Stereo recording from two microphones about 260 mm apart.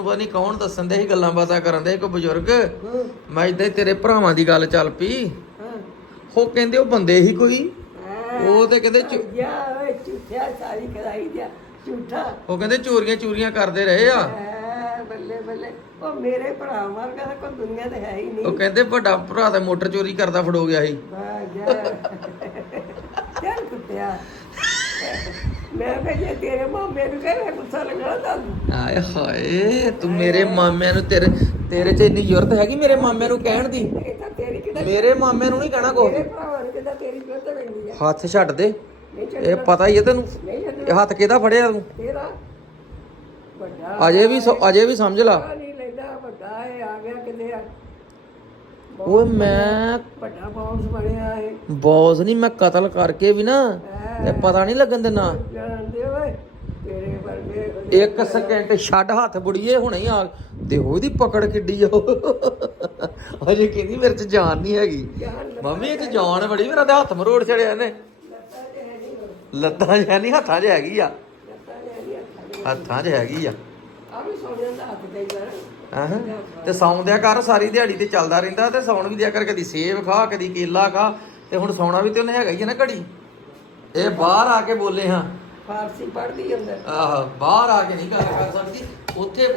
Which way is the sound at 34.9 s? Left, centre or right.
Right.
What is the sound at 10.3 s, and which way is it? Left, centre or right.
A man's voice, centre.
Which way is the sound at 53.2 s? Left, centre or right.
Centre.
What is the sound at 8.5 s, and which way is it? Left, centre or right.
Speech, centre.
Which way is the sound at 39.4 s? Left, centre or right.
Centre.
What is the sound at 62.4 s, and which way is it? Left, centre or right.
A man's voice, right.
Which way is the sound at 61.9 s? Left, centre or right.
Centre.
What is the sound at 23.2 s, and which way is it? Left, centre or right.
Speech, centre.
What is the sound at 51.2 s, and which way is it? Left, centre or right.
A man's voice, right.